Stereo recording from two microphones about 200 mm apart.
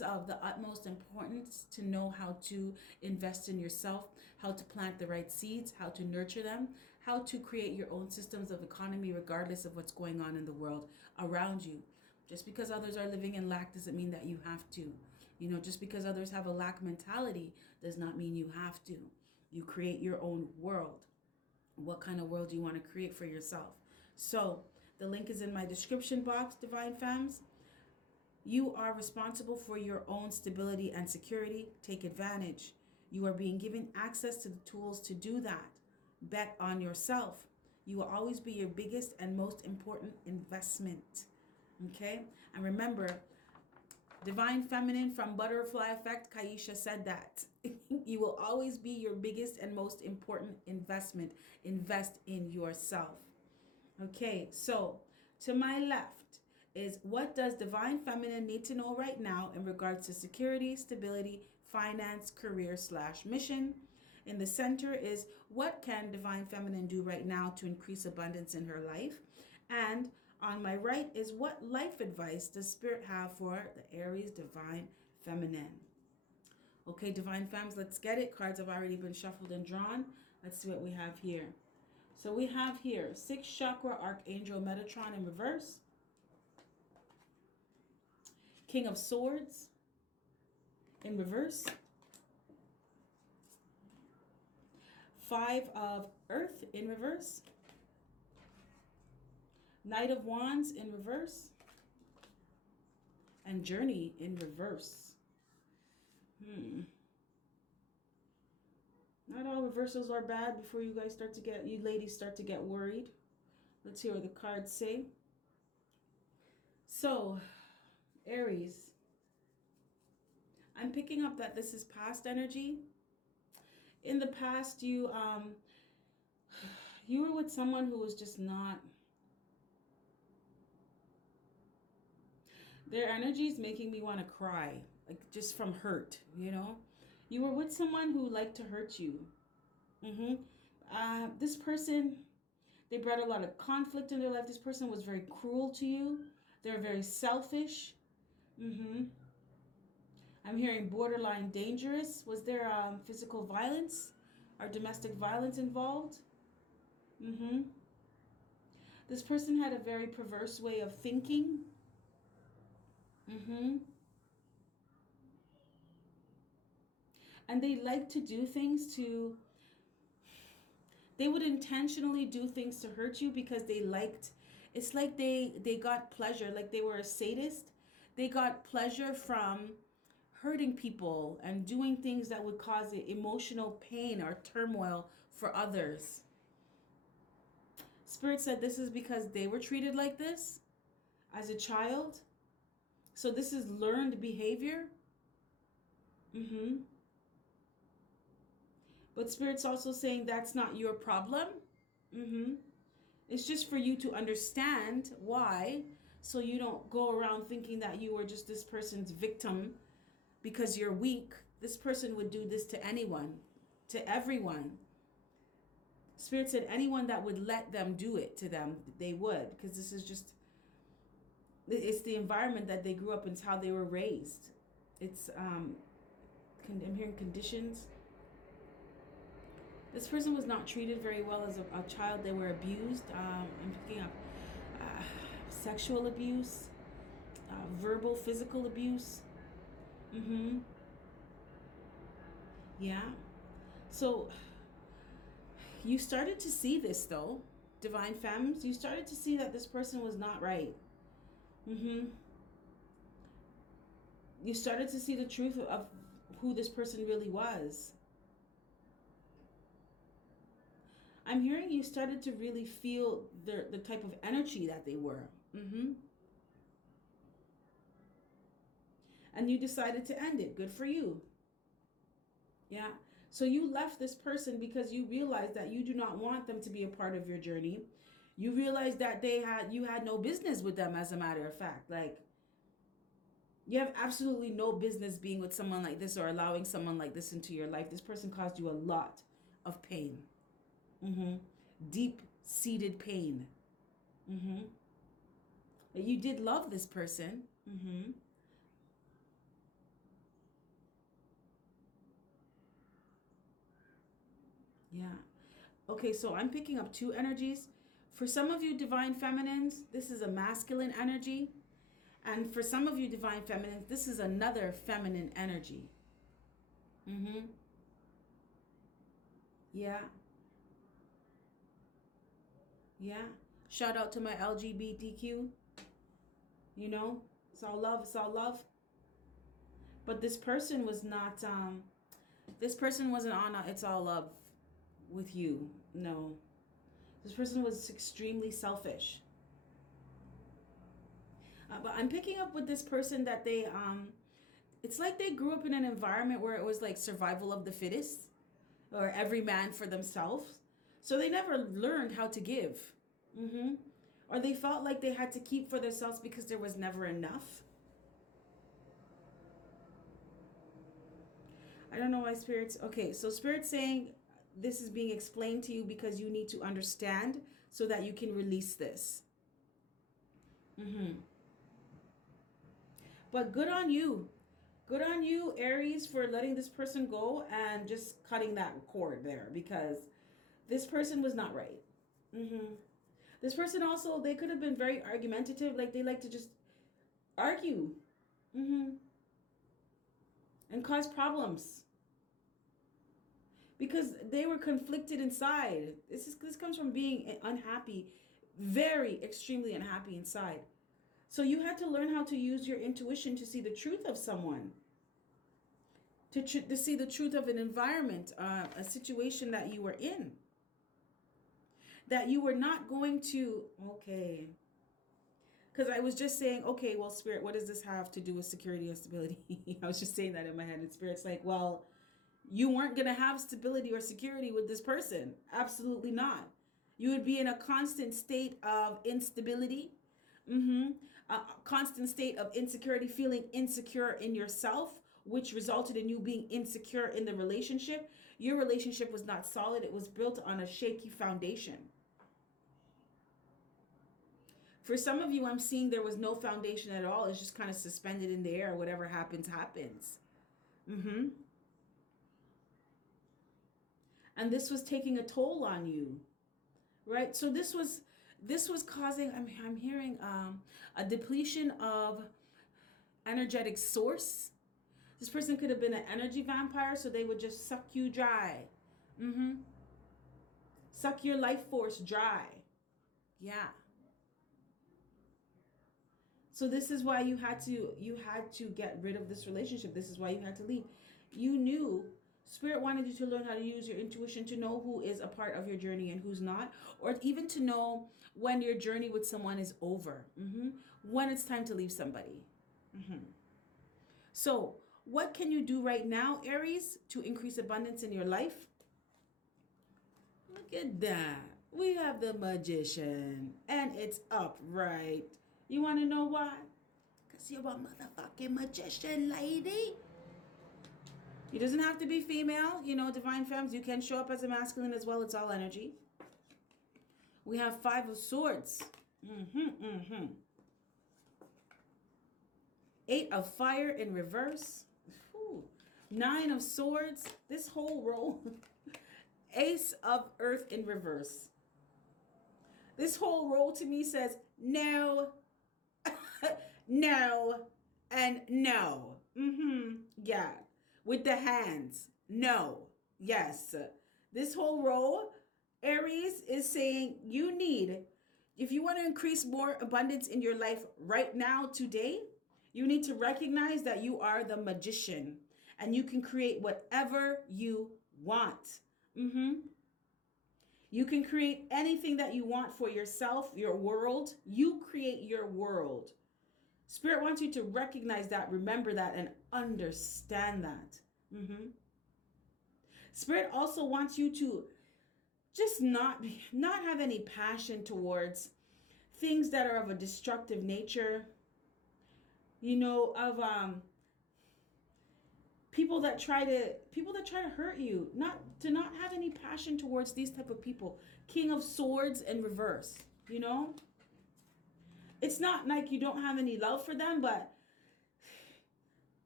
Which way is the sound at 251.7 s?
35° left (ahead or behind).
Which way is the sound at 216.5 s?
40° left (ahead or behind).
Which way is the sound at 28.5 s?
45° left (ahead or behind).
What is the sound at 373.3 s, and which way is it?
A man's voice, 40° left (ahead or behind).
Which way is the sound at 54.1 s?
40° left (ahead or behind).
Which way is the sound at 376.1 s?
35° left (ahead or behind).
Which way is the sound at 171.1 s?
35° left (ahead or behind).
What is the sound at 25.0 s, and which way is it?
Speech, 40° left (ahead or behind).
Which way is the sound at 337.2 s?
35° left (ahead or behind).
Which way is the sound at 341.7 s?
40° left (ahead or behind).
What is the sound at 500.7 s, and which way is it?
Speech, 40° left (ahead or behind).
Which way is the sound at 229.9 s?
40° left (ahead or behind).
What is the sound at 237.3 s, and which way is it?
Speech, 35° left (ahead or behind).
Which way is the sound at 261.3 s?
35° left (ahead or behind).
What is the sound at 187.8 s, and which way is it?
Speech, 40° left (ahead or behind).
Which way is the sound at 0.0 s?
45° left (ahead or behind).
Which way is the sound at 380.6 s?
35° left (ahead or behind).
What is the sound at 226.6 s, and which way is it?
Speech, 40° left (ahead or behind).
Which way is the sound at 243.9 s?
35° left (ahead or behind).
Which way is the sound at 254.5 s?
35° left (ahead or behind).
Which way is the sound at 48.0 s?
45° left (ahead or behind).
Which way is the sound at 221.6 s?
40° left (ahead or behind).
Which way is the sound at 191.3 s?
35° left (ahead or behind).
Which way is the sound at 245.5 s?
45° left (ahead or behind).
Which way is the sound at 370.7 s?
35° left (ahead or behind).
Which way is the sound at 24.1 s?
45° left (ahead or behind).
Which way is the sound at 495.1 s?
45° left (ahead or behind).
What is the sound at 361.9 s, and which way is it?
Speech, 45° left (ahead or behind).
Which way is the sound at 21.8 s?
45° left (ahead or behind).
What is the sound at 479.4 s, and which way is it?
Speech, 40° left (ahead or behind).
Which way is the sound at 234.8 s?
40° left (ahead or behind).